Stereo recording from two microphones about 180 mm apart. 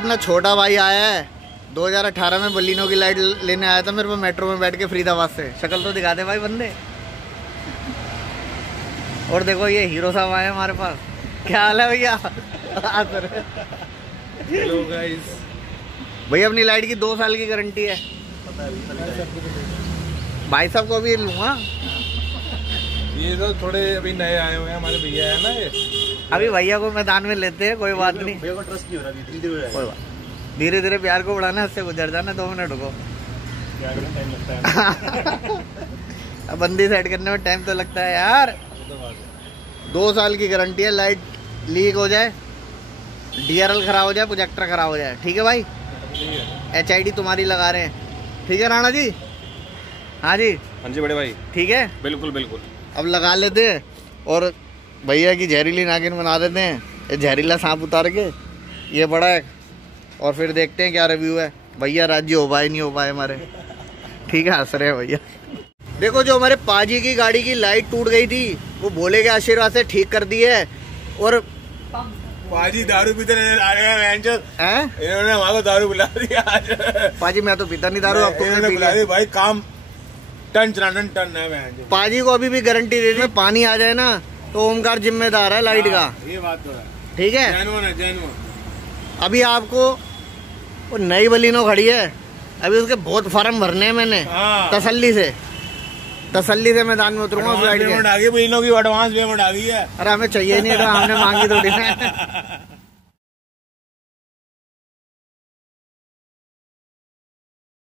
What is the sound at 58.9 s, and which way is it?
Speech, 15° left (ahead or behind).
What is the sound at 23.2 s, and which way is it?
Music, 15° right (ahead or behind).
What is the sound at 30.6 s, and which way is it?
Speech, 15° left (ahead or behind).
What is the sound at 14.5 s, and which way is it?
Speech, 45° left (ahead or behind).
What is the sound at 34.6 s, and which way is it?
Speech, 20° left (ahead or behind).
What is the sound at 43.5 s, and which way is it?
Speech, 20° left (ahead or behind).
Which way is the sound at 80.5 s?
5° left (ahead or behind).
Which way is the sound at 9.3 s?
10° left (ahead or behind).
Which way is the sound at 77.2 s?
15° left (ahead or behind).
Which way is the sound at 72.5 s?
55° right (ahead or behind).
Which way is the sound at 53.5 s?
10° left (ahead or behind).